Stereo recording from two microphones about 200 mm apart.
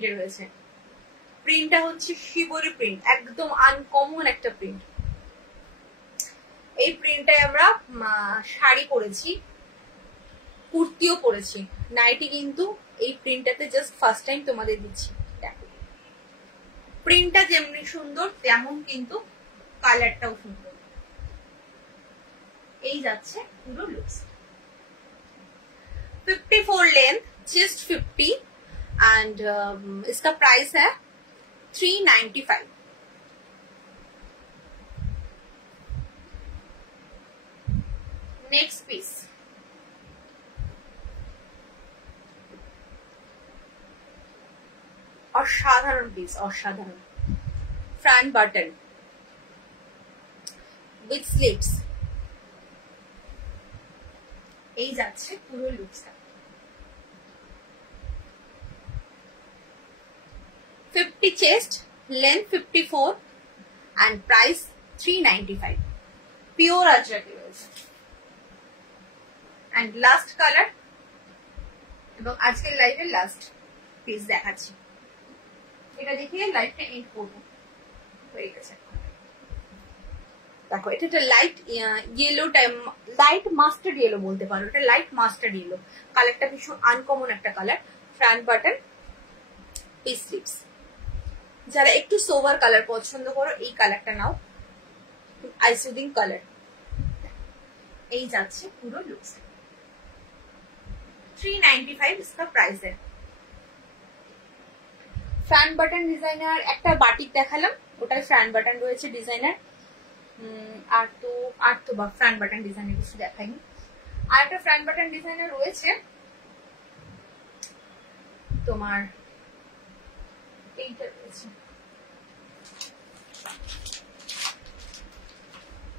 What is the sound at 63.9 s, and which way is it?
A woman's voice, 20° right (ahead or behind).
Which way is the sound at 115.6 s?
15° right (ahead or behind).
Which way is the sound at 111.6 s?
15° right (ahead or behind).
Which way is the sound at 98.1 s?
15° right (ahead or behind).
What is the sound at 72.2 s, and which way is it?
A woman's voice, 15° right (ahead or behind).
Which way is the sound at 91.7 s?
20° right (ahead or behind).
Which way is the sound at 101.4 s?
10° right (ahead or behind).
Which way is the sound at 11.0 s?
20° right (ahead or behind).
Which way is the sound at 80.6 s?
15° right (ahead or behind).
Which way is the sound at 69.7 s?
15° right (ahead or behind).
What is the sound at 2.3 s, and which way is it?
A woman's voice, 15° right (ahead or behind).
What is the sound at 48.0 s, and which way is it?
A woman's voice, 20° right (ahead or behind).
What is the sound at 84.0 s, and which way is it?
Speech, 15° right (ahead or behind).